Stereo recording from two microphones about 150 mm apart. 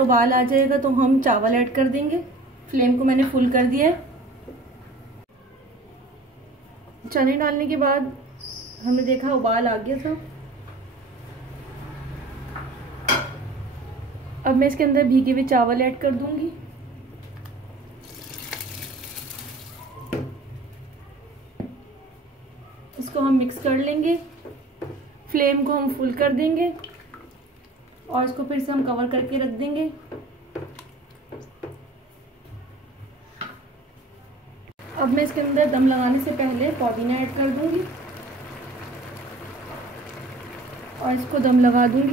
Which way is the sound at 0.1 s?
70° right (ahead or behind).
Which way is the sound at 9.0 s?
60° right (ahead or behind).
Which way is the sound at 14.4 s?
70° right (ahead or behind).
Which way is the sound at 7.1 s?
70° right (ahead or behind).